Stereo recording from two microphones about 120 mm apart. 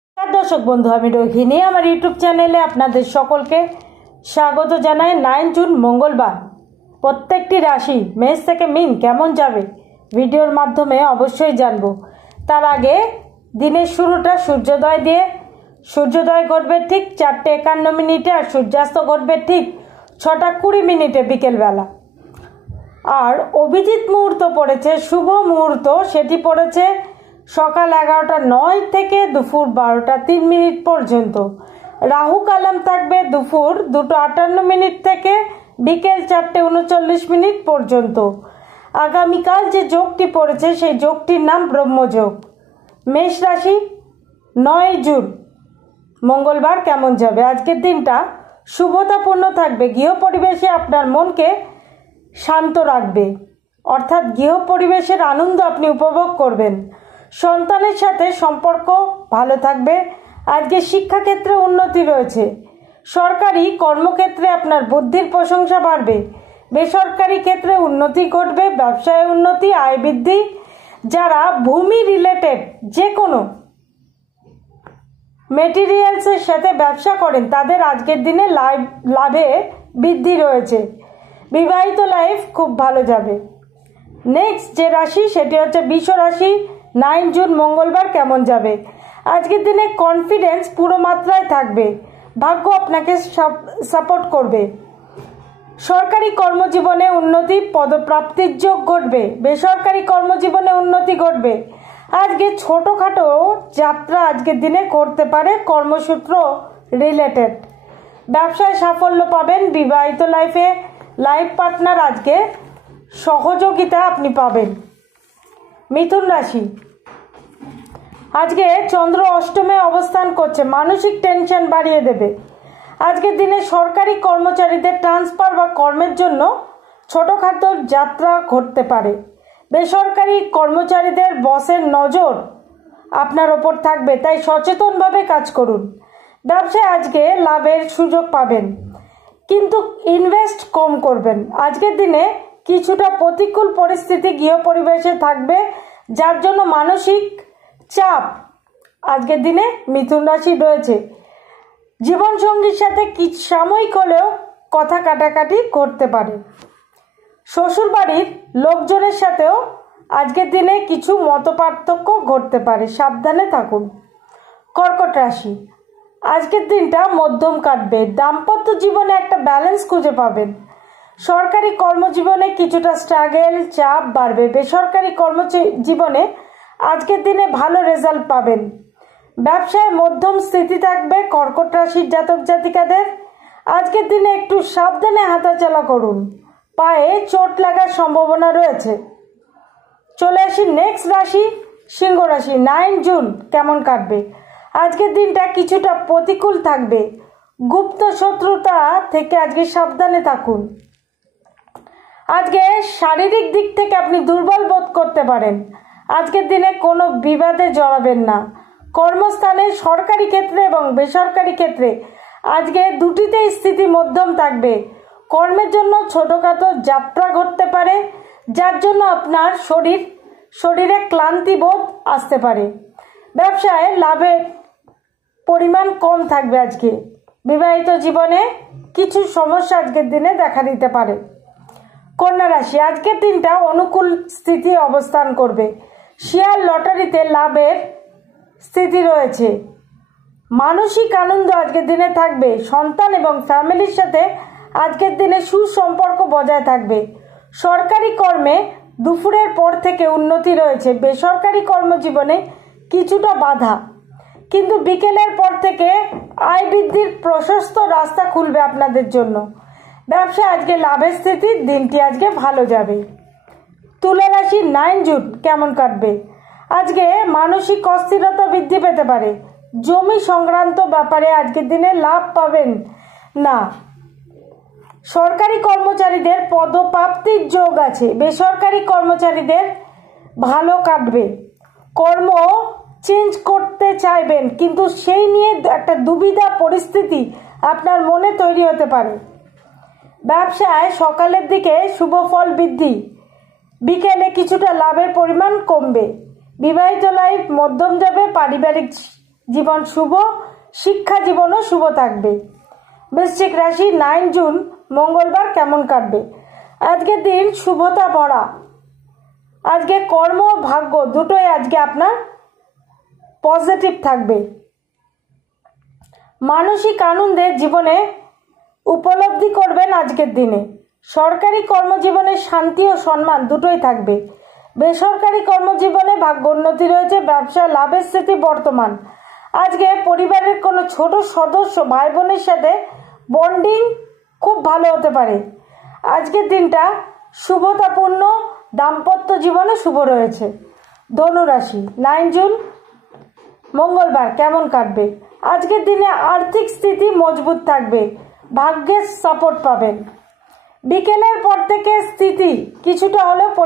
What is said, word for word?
दर्शक बंधु आमी रोहिणी आमार यूट्यूब चैनेले आपनादेर सकलके स्वागत जानाई। नाइन जून मंगलबार प्रत्येकटी राशि मेष थेके मीन केमन जाबे भिडियोर माध्यमे अवश्यई जानबो। तार आगे दिनेर शुरूटा सूर्योदय दिए। सूर्योदय घटबे ठीक चारटे एकान्न मिनिटे और सूर्यास्त घटबे ठीक छटा कुड़ी मिनिटे बिकेल बेला। और अभिजित मुहूर्त पड़ेছে शुभ मुहूर्त सेटी पड़ेছে सकाल एगारोटा नय থেকে দুপুর বারোটা তিন মিনিট পর্যন্ত। রাহু কালাম থাকবে দুপুর দুটো আটান্ন মিনিট থেকে বিকেল চারটে উনচল্লিশ মিনিট পর্যন্ত। আগামীকাল যে যোগটি পড়েছে সেই যোগটির নাম ব্রহ্মযোগ। মেষ রাশি নয় জুন মঙ্গলবার কেমন যাবে? আজকের দিনটা শুভতাপূর্ণ থাকবে। গৃহ পরিবেশে আপনার মনকে শান্ত রাখবে, অর্থাৎ গৃহ পরিবেশের আনন্দ আপনি উপভোগ করবেন। সন্তানের সাথে সম্পর্ক ভালো থাকবে। আজকে শিক্ষাক্ষেত্রে উন্নতি রয়েছে। সরকারি কর্মক্ষেত্রে আপনার বুদ্ধির প্রশংসা বাড়বে। বেসরকারি ক্ষেত্রে উন্নতি ঘটবে, ব্যবসায় উন্নতি, আয় বৃদ্ধি। যারা ভূমি রিলেটেড যে কোনো মেটেরিয়ালসের সাথে ব্যবসা করেন তাদের আজকের দিনে লাভ লাভে বৃদ্ধি রয়েছে। বিবাহিত লাইফ খুব ভালো যাবে। নেক্সট যে রাশি সেটি হচ্ছে বৃষ রাশি। নাইন জুন মঙ্গলবার কেমন যাবে? আজকের দিনে কনফিডেন্স পুরো মাত্রায় থাকবে। ভাগ্য আপনাকে সাপোর্ট করবে। সরকারি কর্মজীবনে উন্নতি, পদপ্রাপ্তির যোগ ঘটবে। বেসরকারি কর্মজীবনে উন্নতি ঘটবে। আজকে ছোটোখাটো যাত্রা আজকের দিনে করতে পারে কর্মসূত্র রিলেটেড। ব্যবসায় সাফল্য পাবেন। বিবাহিত লাইফে লাইফ পার্টনার আজকে সহযোগিতা আপনি পাবেন। মিথুন রাশি আজকে চন্দ্র অষ্টমে অবস্থান করছে, মানসিক টেনশন বাড়িয়ে দেবে। আজকের দিনে সরকারি কর্মচারীদের ট্রান্সফার বা কর্মের জন্য ছোটোখাটো যাত্রা ঘটতে পারে। বেসরকারি কর্মচারীদের বসের নজর আপনার ওপর থাকবে, তাই সচেতনভাবে কাজ করুন। ব্যবসায় আজকে লাভের সুযোগ পাবেন, কিন্তু ইনভেস্ট কম করবেন। আজকের দিনে কিছুটা প্রতিকূল পরিস্থিতি গৃহ পরিবেশে থাকবে, যার জন্য মানসিক চাপ আজকের দিনে মিথুন রাশি রয়েছে। জীবনসঙ্গীর সাথে কিছু সাময়িক হলেও কথা কাটাকাটি করতে পারে। শ্বশুরবাড়ির লোকজনের সাথেও আজকের দিনে কিছু মতপার্থক্য ঘটতে পারে, সাবধানে থাকুন। কর্কট রাশি আজকের দিনটা মধ্যম কাটবে। দাম্পত্য জীবনে একটা ব্যালেন্স খুঁজে পাবেন। সরকারি কর্মজীবনে কিছুটা স্ট্রাগল, চাপ বাড়বে। বেসরকারি কর্মজীবনে আজকের দিনে ভালো রেজাল্ট পাবেন। ব্যবসায় মধ্যম স্থিতি থাকবে। কর্কট রাশির জাতক জাতিকাদের আজকের দিনে একটু সাবধানে হাঁটাচলা করুন, পায়ে চোট লাগার সম্ভাবনা রয়েছে। চলে আসি নেক্সট রাশি সিংহ রাশি। নাইন জুন কেমন কাটবে? আজকের দিনটা কিছুটা প্রতিকূল থাকবে। গুপ্ত শত্রুতা থেকে আজকে সাবধানে থাকুন। আজকে শারীরিক দিক থেকে আপনি দুর্বল বোধ করতে পারেন। আজকের দিনে কোনো বিবাদে জড়াবেন না। কর্মস্থানে সরকারি ক্ষেত্রে এবং বেসরকারি ক্ষেত্রে আজকে দুটিতেই স্থিতি মধ্যম থাকবে। কর্মের জন্য ছোটোখাটো যাত্রা ঘটতে পারে, যার জন্য আপনার শরীর শরীরে ক্লান্তি বোধ আসতে পারে। ব্যবসায় লাভের পরিমাণ কম থাকবে আজকে। বিবাহিত জীবনে কিছু সমস্যা আজকের দিনে দেখা দিতে পারে। কন্যা রাশি, আজকের দিনটা অনুকূল স্থিতি অবস্থান করবে। শেয়ার লটারিতে লাভের স্থিতি রয়েছে। মানসিক আনন্দ আজকের দিনে থাকবে। সন্তান এবং ফ্যামিলির সাথে আজকের দিনে সুসম্পর্ক বজায় থাকবে। সরকারি কর্মে দুপুরের পর থেকে উন্নতি রয়েছে। বেসরকারি কর্মজীবনে কিছুটা বাধা, কিন্তু বিকেলের পর থেকে আয় বৃদ্ধির প্রশস্ত রাস্তা খুলবে আপনাদের জন্য। ব্যবসা আজকে লাভের স্থিতি, দিনটি আজকে ভালো যাবে। তুলা রাশি, নাইন জুন কেমন কাটবে? আজকে মানসিক অস্থিরতা বৃদ্ধি পেতে পারে। জমি সংক্রান্ত ব্যাপারে আজকের দিনে লাভ পাবেন না। সরকারি কর্মচারীদের পদপ্রাপ্তির যোগ আছে। বেসরকারি কর্মচারীদের ভালো কাটবে। কর্ম চেঞ্জ করতে চাইবেন, কিন্তু সেই নিয়ে একটা দুবিধা পরিস্থিতি আপনার মনে তৈরি হতে পারে। ব্যবসায় সকালের দিকে শুভ ফল বৃদ্ধি, বিকেলে কিছুটা লাভের পরিমাণ কমবে। বিবাহিত লাইফ মধ্যম যাবে। পারিবারিক জীবন শুভ, শিক্ষা জীবনও শুভ থাকবে। বৃশ্চিক রাশি, নাইন জুন মঙ্গলবার কেমন কাটবে? আজকের দিন শুভতা ভরা। আজকে কর্ম ভাগ্য দুটোই আজকে আপনার পজিটিভ থাকবে। মানসিক আনন্দে জীবনে উপলব্ধি করবেন আজকের দিনে। সরকারি কর্মজীবনে শান্তি ও সম্মান দুটোই থাকবে। বেসরকারি কর্মজীবনে ভাগ্য উন্নতি রয়েছে। ব্যবসা লাভের স্থিতি বর্তমান। আজকে পরিবারের কোনো ছোট সদস্য ভাই বোনের সাথে বন্ডিং খুব ভালো হতে পারে। আজকের দিনটা শুভতাপূর্ণ, দাম্পত্য জীবনে শুভ রয়েছে। ধনুরাশি, নাইন জুন মঙ্গলবার কেমন কাটবে? আজকের দিনে আর্থিক স্থিতি মজবুত থাকবে। ভাগ্যের সাপোর্ট পাবেন। বিকেলের পর থেকে স্থিতি কিছুটা হলেও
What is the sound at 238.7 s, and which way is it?
A woman's voice, 25° left (ahead or behind).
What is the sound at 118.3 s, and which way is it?
A woman's voice, 30° left (ahead or behind).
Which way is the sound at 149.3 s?
25° left (ahead or behind).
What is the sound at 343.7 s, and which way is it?
A woman's voice, 30° left (ahead or behind).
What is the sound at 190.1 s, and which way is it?
A woman's voice, 30° left (ahead or behind).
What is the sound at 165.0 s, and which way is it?
A woman's voice, 25° left (ahead or behind).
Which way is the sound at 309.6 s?
25° left (ahead or behind).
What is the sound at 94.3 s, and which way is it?
A woman's voice, 25° left (ahead or behind).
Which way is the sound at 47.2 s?
25° left (ahead or behind).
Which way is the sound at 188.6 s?
20° left (ahead or behind).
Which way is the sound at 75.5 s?
25° left (ahead or behind).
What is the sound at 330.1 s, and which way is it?
A woman's voice, 25° left (ahead or behind).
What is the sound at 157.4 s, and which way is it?
A woman's voice, 25° left (ahead or behind).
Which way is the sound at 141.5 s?
25° left (ahead or behind).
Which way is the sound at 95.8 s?
25° left (ahead or behind).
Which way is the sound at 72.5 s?
20° right (ahead or behind).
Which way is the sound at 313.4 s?
25° left (ahead or behind).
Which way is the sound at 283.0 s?
25° left (ahead or behind).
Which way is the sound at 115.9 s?
30° left (ahead or behind).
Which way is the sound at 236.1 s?
25° left (ahead or behind).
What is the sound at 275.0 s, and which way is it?
A woman's voice, 30° left (ahead or behind).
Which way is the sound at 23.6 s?
25° left (ahead or behind).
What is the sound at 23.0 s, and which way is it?
Speech, 25° left (ahead or behind).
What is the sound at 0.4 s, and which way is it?
A woman's voice, 30° left (ahead or behind).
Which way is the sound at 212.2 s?
25° left (ahead or behind).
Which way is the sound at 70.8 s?
25° left (ahead or behind).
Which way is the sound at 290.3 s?
25° left (ahead or behind).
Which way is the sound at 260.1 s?
25° left (ahead or behind).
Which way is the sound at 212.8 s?
25° left (ahead or behind).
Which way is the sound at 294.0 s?
25° left (ahead or behind).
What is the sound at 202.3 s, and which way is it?
A woman's voice, 25° left (ahead or behind).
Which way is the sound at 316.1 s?
30° left (ahead or behind).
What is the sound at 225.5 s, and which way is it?
A woman's voice, 25° left (ahead or behind).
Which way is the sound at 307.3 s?
25° left (ahead or behind).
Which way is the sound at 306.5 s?
25° left (ahead or behind).